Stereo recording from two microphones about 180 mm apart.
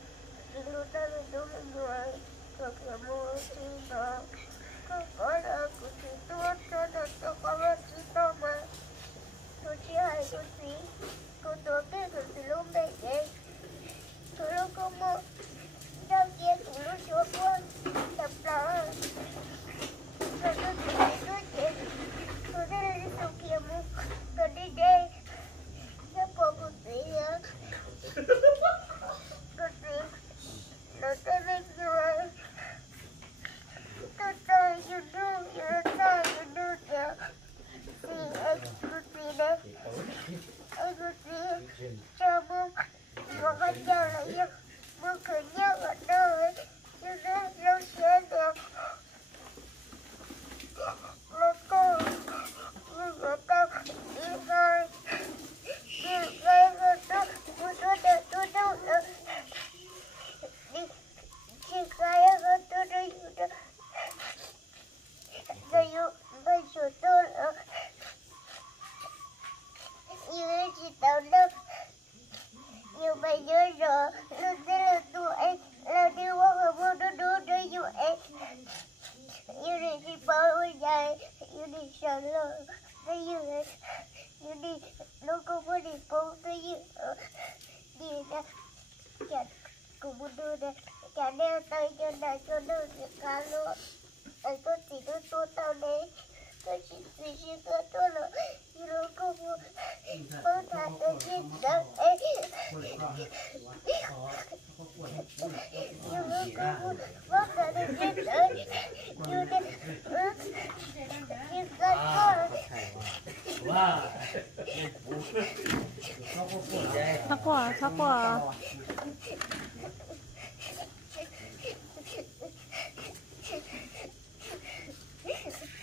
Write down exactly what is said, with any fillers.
Cinta itu menuai kekamu cinta kepadaku Tuhan dan kawan cinta mah Suci hai suci Kau toke keselum baik Kalau kamu Dah kia tulus siapa Taplah Satu itu je Sudah dari sukiamu Tadi deh Siapa putih ya Putih Nata berjual Tata hidup Nata hidup ya Si eksekusi deh Eksekusi Cabut Bekerja lah ya Bekerja kat dah Sudah selesai dah Lepas Lepas Tinggal Tinggal kata Musuh dah tutup dah Saya kata dah sudah Saya bersyukur Ia cerita dah Ia bayar dah Lepas tu eh Lepas orang bodoh dah you eh Ia ni baru jai Ia ni salah Saya eh Ia ni Loko boleh pun saya Dia dah Kan Kemudian dah Kadang saya nak jodoh kalau aku tidur total ni, kasi sisi kata lah, kalau kamu kau tak ada cinta, eh, kalau kamu kau tak ada cinta, jadi cinta kau. Wah, apa? Apa?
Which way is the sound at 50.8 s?
15° left (ahead or behind).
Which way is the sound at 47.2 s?
20° left (ahead or behind).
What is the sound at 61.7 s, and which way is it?
Child singing, 15° left (ahead or behind).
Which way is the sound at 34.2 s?
10° left (ahead or behind).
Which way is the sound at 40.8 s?
15° left (ahead or behind).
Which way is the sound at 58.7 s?
10° left (ahead or behind).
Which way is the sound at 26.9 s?
15° left (ahead or behind).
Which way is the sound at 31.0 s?
15° left (ahead or behind).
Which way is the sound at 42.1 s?
15° left (ahead or behind).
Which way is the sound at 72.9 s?
15° left (ahead or behind).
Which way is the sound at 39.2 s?
15° left (ahead or behind).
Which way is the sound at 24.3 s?
15° left (ahead or behind).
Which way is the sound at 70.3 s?
15° left (ahead or behind).